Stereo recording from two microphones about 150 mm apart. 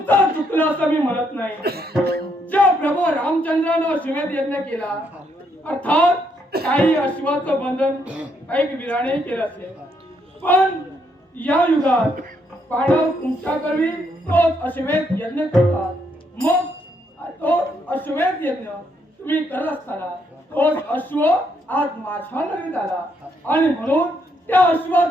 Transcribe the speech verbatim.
चुकलं असं मी म्हणत नाही. ज्या प्रभू रामचंद्रानं अश्वमेध यज्ञ केला, अर्थात काही अश्वाचं बंधन काही वीराने केलं असेल, पण या युगात पांडव तुमच्याकरवी तोच अश्वमेध यज्ञ करतात. मग तो अश्वमेध यज्ञ तुम्ही करत असताना तोच अश्व आज माझ्या नगरीत आला आणि म्हणून त्या अश्व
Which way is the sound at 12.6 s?
10° left (ahead or behind).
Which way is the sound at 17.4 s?
10° left (ahead or behind).